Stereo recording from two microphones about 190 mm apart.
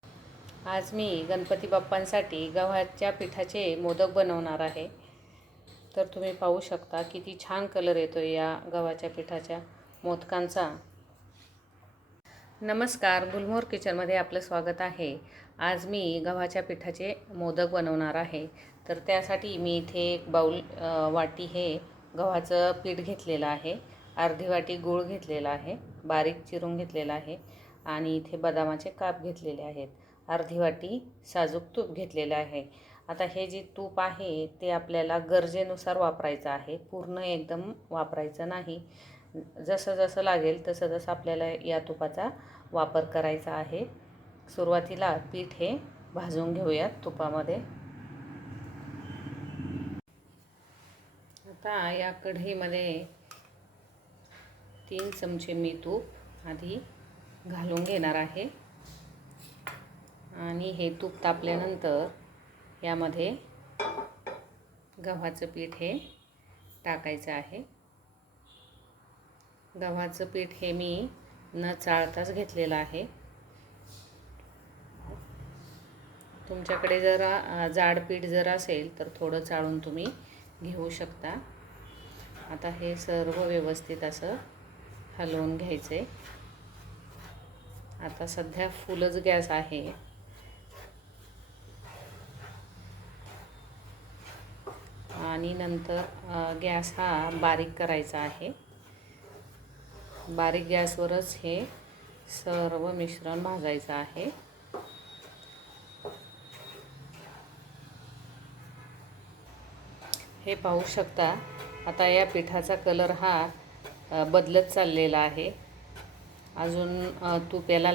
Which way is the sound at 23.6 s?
Centre (ahead or behind).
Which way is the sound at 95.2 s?
30° right (ahead or behind).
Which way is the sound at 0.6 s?
Centre (ahead or behind).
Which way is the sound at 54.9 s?
40° right (ahead or behind).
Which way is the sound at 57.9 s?
40° right (ahead or behind).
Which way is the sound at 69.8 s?
35° right (ahead or behind).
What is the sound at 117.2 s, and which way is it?
A woman's voice, 30° right (ahead or behind).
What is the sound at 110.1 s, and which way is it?
A woman's voice, 30° right (ahead or behind).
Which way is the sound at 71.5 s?
40° right (ahead or behind).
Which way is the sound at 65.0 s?
45° right (ahead or behind).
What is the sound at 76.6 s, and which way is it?
Speech, 40° right (ahead or behind).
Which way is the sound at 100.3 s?
30° right (ahead or behind).